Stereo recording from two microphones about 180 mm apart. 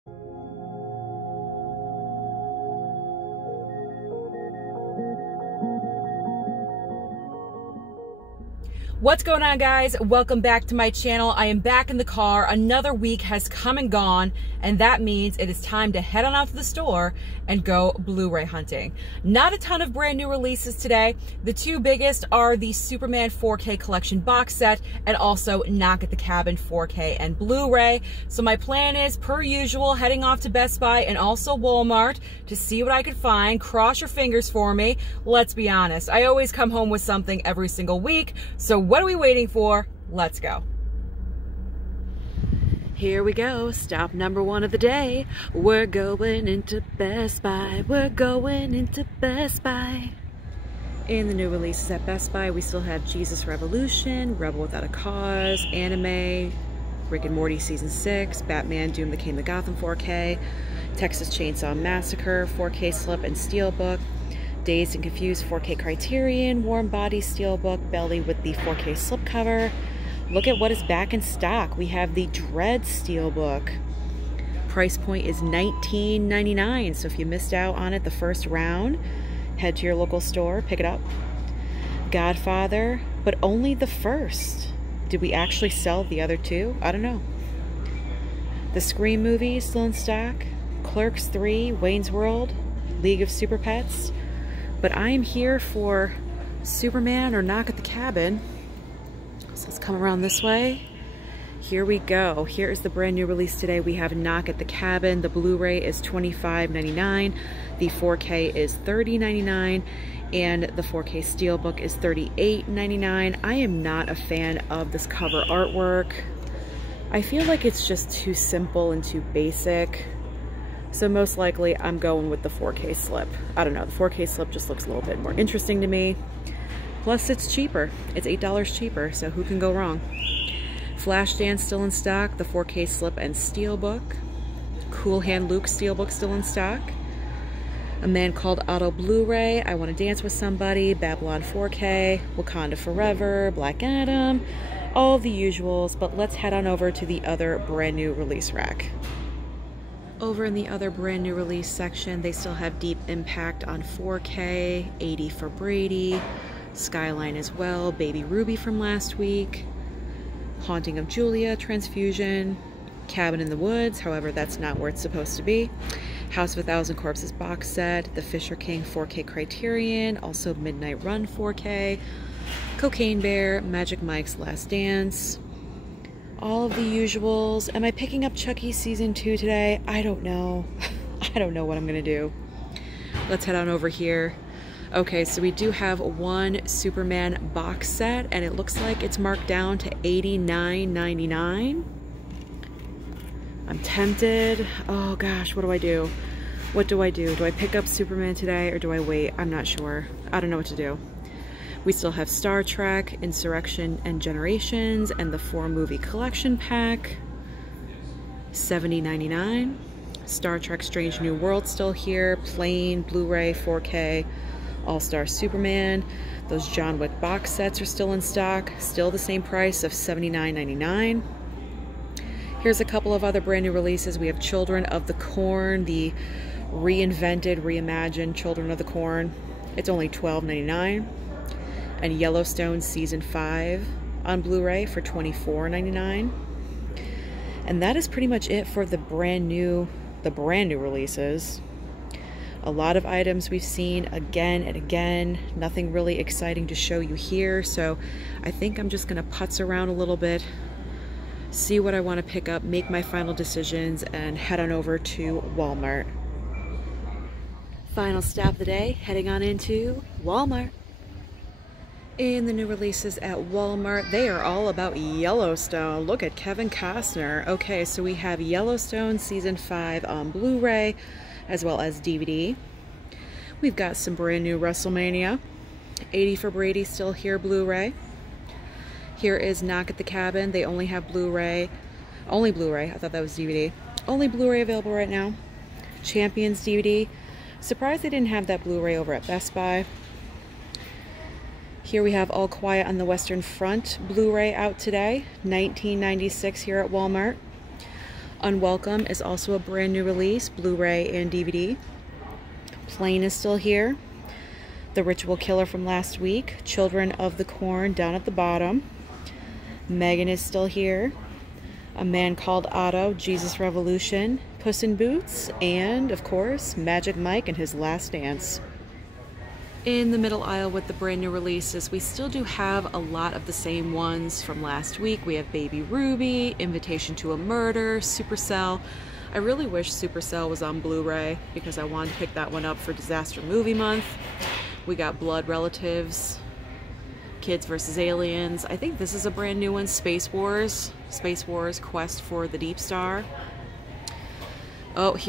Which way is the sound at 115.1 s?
5° right (ahead or behind).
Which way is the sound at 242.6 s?
Centre (ahead or behind).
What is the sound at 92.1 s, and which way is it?
Vehicle, 5° right (ahead or behind).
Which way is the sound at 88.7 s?
Centre (ahead or behind).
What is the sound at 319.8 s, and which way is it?
Speech, centre (ahead or behind).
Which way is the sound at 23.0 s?
15° right (ahead or behind).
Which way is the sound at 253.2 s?
Centre (ahead or behind).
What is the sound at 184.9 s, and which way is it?
Speech, centre (ahead or behind).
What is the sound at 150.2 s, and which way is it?
Speech, 5° right (ahead or behind).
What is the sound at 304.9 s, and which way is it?
Speech, centre (ahead or behind).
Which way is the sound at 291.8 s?
5° right (ahead or behind).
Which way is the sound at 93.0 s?
Centre (ahead or behind).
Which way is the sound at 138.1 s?
5° right (ahead or behind).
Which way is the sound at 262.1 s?
5° right (ahead or behind).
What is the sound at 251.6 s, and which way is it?
Speech, centre (ahead or behind).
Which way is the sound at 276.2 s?
5° right (ahead or behind).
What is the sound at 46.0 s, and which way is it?
Speech, 5° right (ahead or behind).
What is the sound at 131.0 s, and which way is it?
Speech, 10° right (ahead or behind).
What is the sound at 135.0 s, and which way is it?
Speech, 5° right (ahead or behind).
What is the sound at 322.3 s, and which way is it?
Speech, centre (ahead or behind).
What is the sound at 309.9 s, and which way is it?
Speech, centre (ahead or behind).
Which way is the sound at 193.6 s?
10° right (ahead or behind).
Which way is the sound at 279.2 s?
5° right (ahead or behind).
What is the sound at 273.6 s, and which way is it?
Speech, centre (ahead or behind).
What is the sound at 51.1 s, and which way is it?
Speech, 10° right (ahead or behind).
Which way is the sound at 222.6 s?
Centre (ahead or behind).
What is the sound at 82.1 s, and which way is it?
Speech, centre (ahead or behind).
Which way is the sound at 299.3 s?
5° right (ahead or behind).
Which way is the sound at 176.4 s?
5° right (ahead or behind).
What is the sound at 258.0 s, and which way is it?
Speech, 5° right (ahead or behind).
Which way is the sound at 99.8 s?
20° right (ahead or behind).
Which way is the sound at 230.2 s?
5° right (ahead or behind).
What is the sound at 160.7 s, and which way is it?
Speech, 5° right (ahead or behind).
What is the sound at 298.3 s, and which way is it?
Speech, centre (ahead or behind).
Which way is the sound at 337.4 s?
5° right (ahead or behind).